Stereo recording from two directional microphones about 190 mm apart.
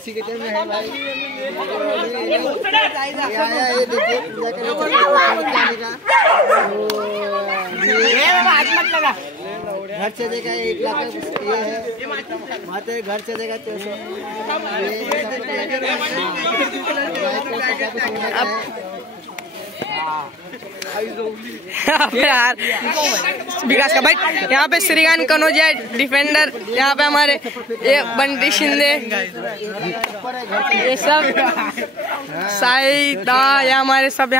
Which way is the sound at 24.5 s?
Centre (ahead or behind).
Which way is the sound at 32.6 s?
5° right (ahead or behind).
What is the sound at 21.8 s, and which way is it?
Speech, 10° right (ahead or behind).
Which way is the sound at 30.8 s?
25° right (ahead or behind).